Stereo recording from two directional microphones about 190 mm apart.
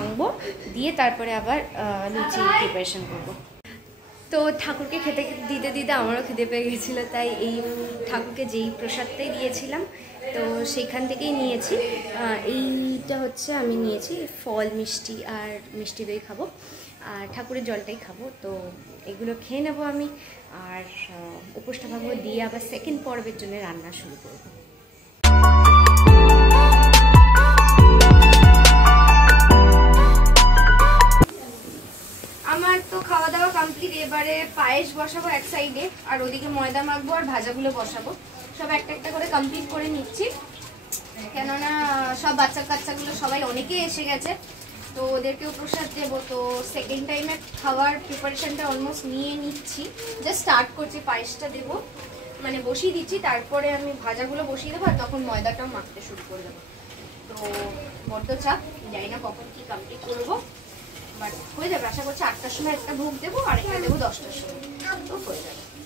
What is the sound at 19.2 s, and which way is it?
A woman's voice, centre (ahead or behind).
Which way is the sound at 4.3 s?
5° right (ahead or behind).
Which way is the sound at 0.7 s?
5° right (ahead or behind).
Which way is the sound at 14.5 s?
Centre (ahead or behind).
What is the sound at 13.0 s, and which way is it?
A woman's voice, 20° left (ahead or behind).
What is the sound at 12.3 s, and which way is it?
Speech, 10° left (ahead or behind).